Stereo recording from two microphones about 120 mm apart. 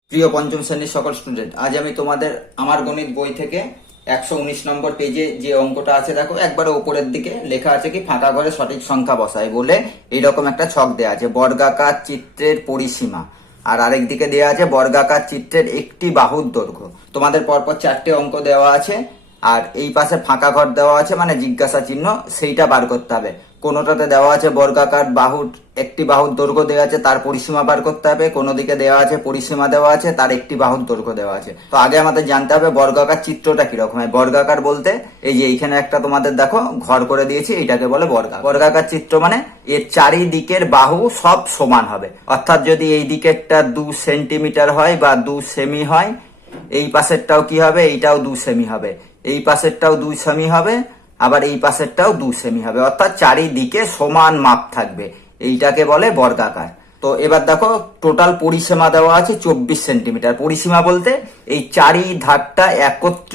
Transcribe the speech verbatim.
প্রিয় পঞ্চম শ্রেণীর সকল স্টুডেন্ট, আজ আমি তোমাদের আমার গণিত বই থেকে একশো উনিশ নম্বর পেজে যে অঙ্কটা আছে দেখো, একবারে উপরের দিকে লেখা আছে কি ফাঁকা ঘরে সঠিক সংখ্যা বসায় বলে এইরকম একটা ছক দেওয়া আছে। বর্গাকার চিত্রের পরিসীমা আর আরেক দিকে দেওয়া আছে বর্গাকার চিত্রের একটি বাহুর দৈর্ঘ্য। তোমাদের পরপর চারটে অঙ্ক দেওয়া আছে আর এই পাশে ফাঁকা ঘর দেওয়া আছে, মানে জিজ্ঞাসা চিহ্ন, সেইটা বার করতে হবে। কোনোটাতে দেওয়া আছে বর্গাকার বাহুর একটি বাহুর দৈর্ঘ্য দেওয়া আছে, তার পরিসীমা বার করতে হবে। কোনো দিকে দেওয়া আছে পরিসীমা দেওয়া আছে, তার একটি বাহুর দৈর্ঘ্য দেওয়া আছে। তো আগে আমাদের জানতে হবে বর্গাকার চিত্রটা কিরকম হয়। বর্গাকার বলতে এই যে এইখানে একটা তোমাদের দেখো ঘর করে দিয়েছি, এইটাকে বলে বর্গাকার। বর্গাকার চিত্র মানে এর চারিদিকের বাহু সব সমান হবে, অর্থাৎ যদি এই দিকেরটা দু সেন্টিমিটার হয় বা দু সেমি হয়, এই পাশেরটাও কি হবে, এইটাও দু সেমি হবে, এই পাশেরটাও দুই সেমি হবে, আবার এই পাশেরটাও দু সেমি হবে, অর্থাৎ চারিদিকে সমান মাপ থাকবে, এইটাকে বলে বর্গাকার। তো এবার দেখো টোটাল পরিসীমা দেওয়া আছে চব্বিশ সেন্টিমিটার। পরিসীমা বলতে এই চারি ধারটা একত্রিত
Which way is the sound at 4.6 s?
75° left (ahead or behind).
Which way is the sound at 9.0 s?
40° left (ahead or behind).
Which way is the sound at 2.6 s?
50° left (ahead or behind).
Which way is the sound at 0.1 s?
35° left (ahead or behind).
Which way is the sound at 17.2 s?
40° left (ahead or behind).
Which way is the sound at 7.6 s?
65° left (ahead or behind).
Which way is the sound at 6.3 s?
50° left (ahead or behind).